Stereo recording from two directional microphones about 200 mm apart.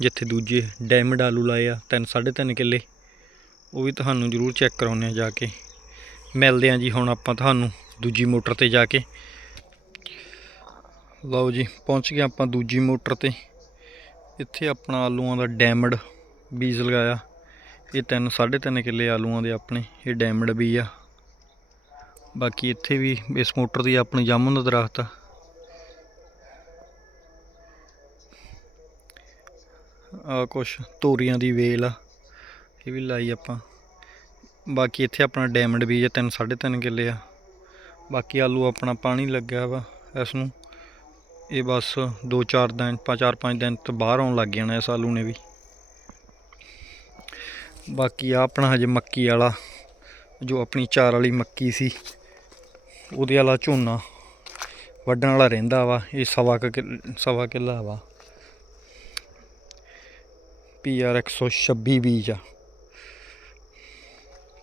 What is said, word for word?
ਜਿੱਥੇ ਦੂਜੇ ਡਾਇਮੰਡ ਆਲੂ ਲਾਏ ਆ ਤਿੰਨ ਸਾਢੇ ਤਿੰਨ ਕਿੱਲੇ, ਉਹ ਵੀ ਤੁਹਾਨੂੰ ਜ਼ਰੂਰ ਚੈੱਕ ਕਰਾਉਂਦੇ ਆ ਜਾ ਕੇ। ਮਿਲਦੇ ਹਾਂ ਜੀ ਹੁਣ ਆਪਾਂ ਤੁਹਾਨੂੰ ਦੂਜੀ ਮੋਟਰ 'ਤੇ ਜਾ ਕੇ। ਲਓ ਜੀ ਪਹੁੰਚ ਗਏ ਆਪਾਂ ਦੂਜੀ ਮੋਟਰ 'ਤੇ। ਇੱਥੇ ਆਪਣਾ ਆਲੂਆਂ ਦਾ ਡਾਇਮੰਡ ਬੀਜ ਲਗਾਇਆ। ਇਹ ਤਿੰਨ ਸਾਢੇ ਤਿੰਨ ਕਿੱਲੇ ਆਲੂਆਂ ਦੇ ਆਪਣੇ ਇਹ ਡਾਇਮੰਡ ਬੀਜ ਆ। ਬਾਕੀ ਇੱਥੇ ਵੀ ਇਸ ਮੋਟਰ ਦੀ ਆਪਣੀ ਜਾਮਨ ਦਾ ਦਰਖਤ ਆ। ਆ ਕੁਛ ਤੋਰੀਆਂ ਦੀ ਵੇਲ ਆ, ਇਹ ਵੀ ਲਾਈ ਆਪਾਂ। ਬਾਕੀ ਇੱਥੇ ਆਪਣਾ ਡਾਇਮੰਡ ਬੀਜ ਤਿੰਨ ਸਾਢੇ ਤਿੰਨ ਕਿੱਲੇ ਆ। ਬਾਕੀ ਆਲੂ ਆਪਣਾ ਪਾਣੀ ਲੱਗਿਆ ਵਾ ਇਸ ਨੂੰ, ਇਹ ਬਸ ਦੋ ਚਾਰ ਦਿਨ ਚਾਰ ਪੰਜ ਦਿਨ ਤੋਂ ਬਾਹਰ ਆਉਣ ਲੱਗ ਜਾਣਾ ਇਸ ਆਲੂ ਨੇ ਵੀ। ਬਾਕੀ ਆ ਆਪਣਾ ਹਜੇ ਮੱਕੀ ਵਾਲਾ ਜੋ ਆਪਣੀ ਚਾਰ ਵਾਲੀ ਮੱਕੀ ਸੀ ਉਹਦੇ ਵਾਲਾ ਝੋਨਾ ਵੱਢਣ ਵਾਲਾ ਰਹਿੰਦਾ ਵਾ। ਇਹ ਸਵਾ ਕਿ ਸਵਾ ਕਿੱਲਾ ਵਾ। ਪੀ ਆਰ ਇੱਕ ਸੌ ਛੱਬੀ ਬੀਜ ਆ।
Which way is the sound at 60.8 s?
10° left (ahead or behind).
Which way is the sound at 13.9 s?
Centre (ahead or behind).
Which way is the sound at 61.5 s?
20° left (ahead or behind).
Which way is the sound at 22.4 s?
20° left (ahead or behind).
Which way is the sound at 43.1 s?
5° left (ahead or behind).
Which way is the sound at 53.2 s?
10° left (ahead or behind).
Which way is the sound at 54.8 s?
10° left (ahead or behind).